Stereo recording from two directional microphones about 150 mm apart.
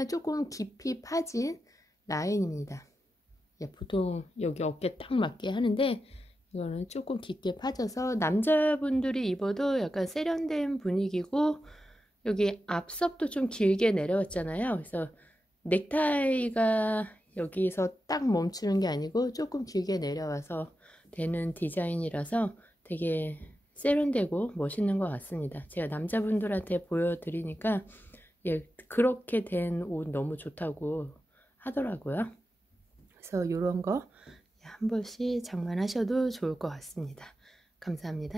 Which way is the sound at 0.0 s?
25° left (ahead or behind).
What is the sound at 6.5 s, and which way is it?
Speech, 45° left (ahead or behind).